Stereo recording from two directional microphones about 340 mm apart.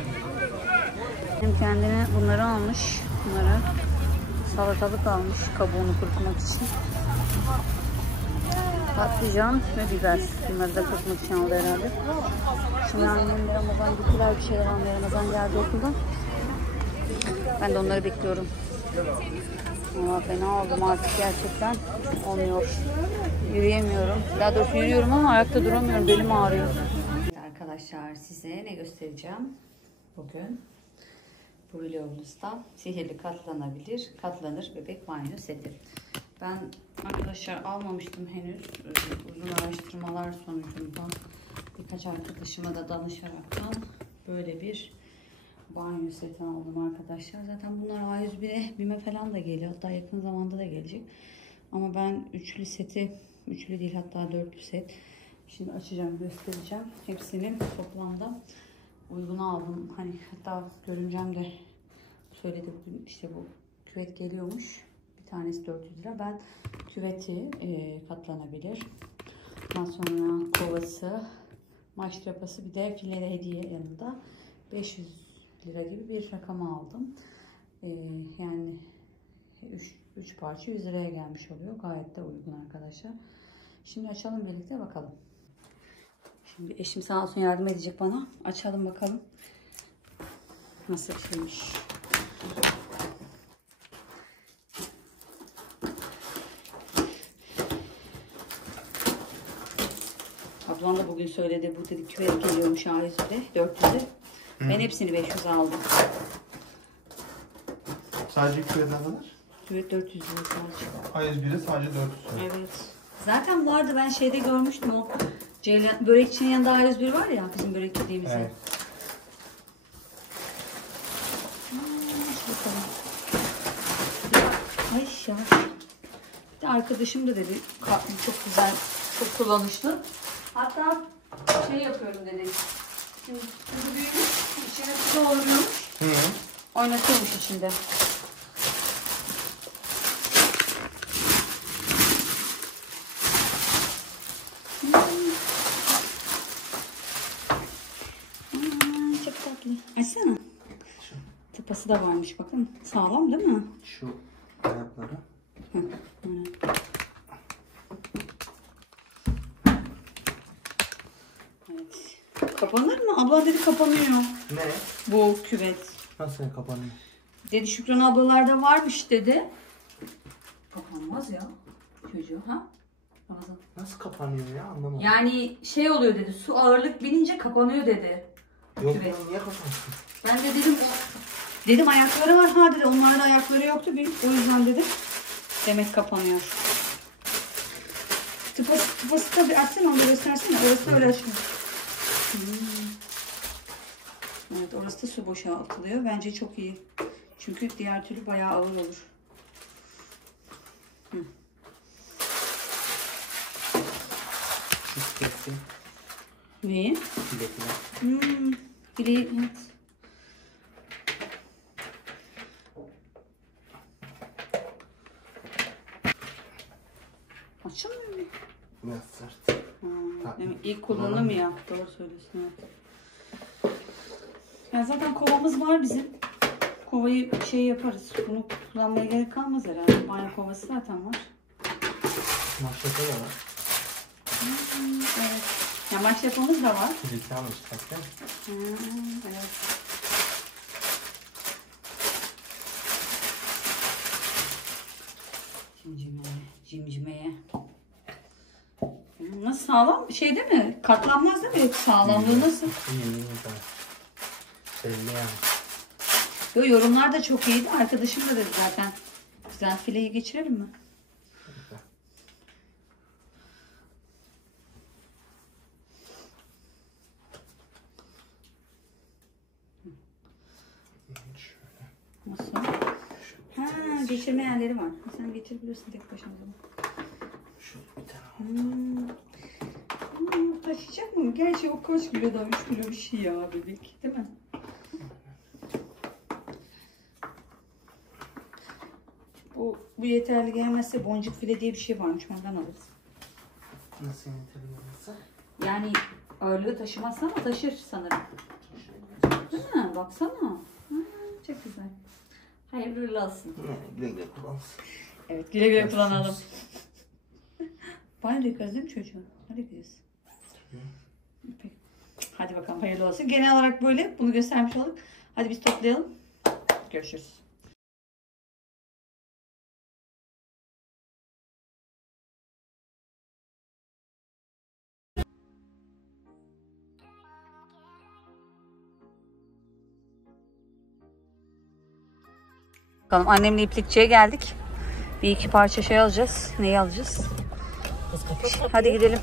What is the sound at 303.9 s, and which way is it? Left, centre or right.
Speech, centre.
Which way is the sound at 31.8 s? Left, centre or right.
Centre.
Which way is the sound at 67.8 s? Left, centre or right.
Centre.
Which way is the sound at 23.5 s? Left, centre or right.
Centre.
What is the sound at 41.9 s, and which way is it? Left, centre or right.
A woman's voice, centre.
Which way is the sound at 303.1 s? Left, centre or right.
Left.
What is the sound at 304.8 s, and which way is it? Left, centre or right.
A woman's voice, left.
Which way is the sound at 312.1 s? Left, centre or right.
Left.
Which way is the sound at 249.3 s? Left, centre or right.
Centre.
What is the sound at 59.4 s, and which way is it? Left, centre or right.
A woman's voice, centre.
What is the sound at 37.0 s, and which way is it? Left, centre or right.
Speech, centre.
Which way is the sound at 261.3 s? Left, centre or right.
Left.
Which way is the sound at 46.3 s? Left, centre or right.
Left.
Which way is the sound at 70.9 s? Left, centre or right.
Centre.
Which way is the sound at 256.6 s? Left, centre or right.
Left.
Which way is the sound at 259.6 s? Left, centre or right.
Left.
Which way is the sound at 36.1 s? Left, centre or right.
Centre.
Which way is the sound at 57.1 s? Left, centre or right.
Centre.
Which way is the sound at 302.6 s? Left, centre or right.
Centre.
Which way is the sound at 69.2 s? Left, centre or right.
Centre.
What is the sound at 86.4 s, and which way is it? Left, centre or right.
Speech, centre.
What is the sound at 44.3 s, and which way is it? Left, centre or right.
Speech, centre.